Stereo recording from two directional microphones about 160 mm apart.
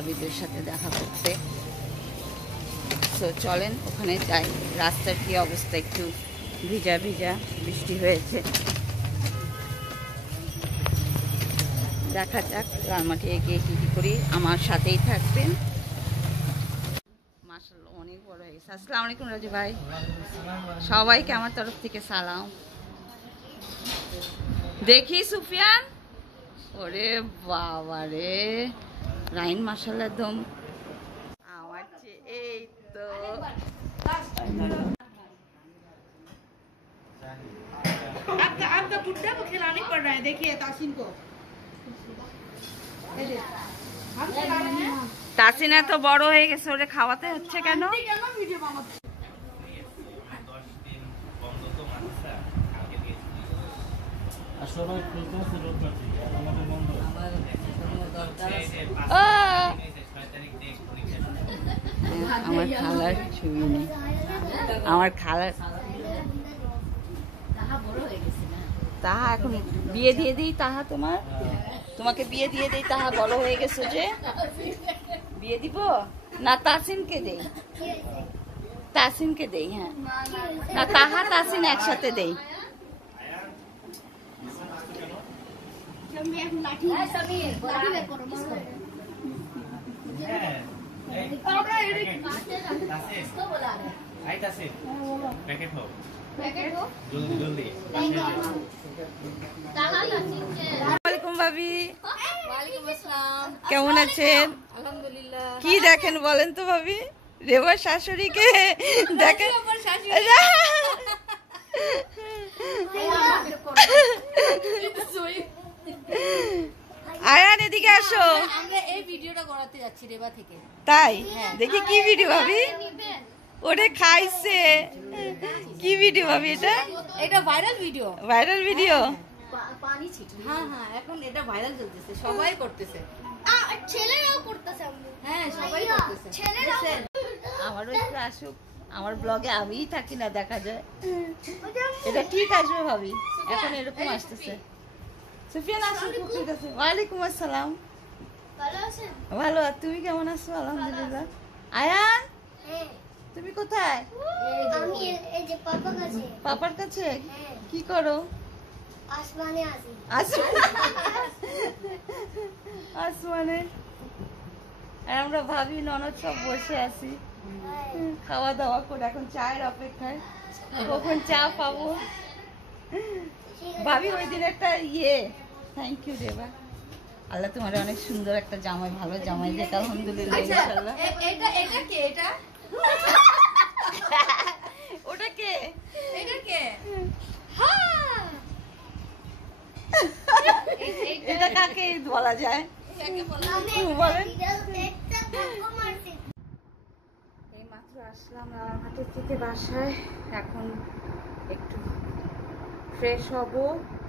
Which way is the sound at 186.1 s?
10° right (ahead or behind).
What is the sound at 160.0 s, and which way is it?
A woman's voice, 5° left (ahead or behind).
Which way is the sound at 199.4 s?
10° right (ahead or behind).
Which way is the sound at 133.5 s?
90° right.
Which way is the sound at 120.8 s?
Centre (ahead or behind).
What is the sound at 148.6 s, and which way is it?
A woman's voice, 10° right (ahead or behind).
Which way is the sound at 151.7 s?
5° left (ahead or behind).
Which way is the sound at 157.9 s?
5° right (ahead or behind).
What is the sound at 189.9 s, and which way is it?
Snicker, 15° left (ahead or behind).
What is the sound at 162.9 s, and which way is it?
A woman's voice, 10° left (ahead or behind).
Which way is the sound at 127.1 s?
40° right (ahead or behind).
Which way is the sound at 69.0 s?
25° right (ahead or behind).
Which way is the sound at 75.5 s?
10° right (ahead or behind).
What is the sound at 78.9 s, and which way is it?
A woman's voice, 5° right (ahead or behind).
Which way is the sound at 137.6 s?
5° left (ahead or behind).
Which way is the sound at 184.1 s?
15° left (ahead or behind).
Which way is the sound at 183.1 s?
45° right (ahead or behind).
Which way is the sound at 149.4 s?
5° left (ahead or behind).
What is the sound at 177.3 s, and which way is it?
A woman's voice, 5° left (ahead or behind).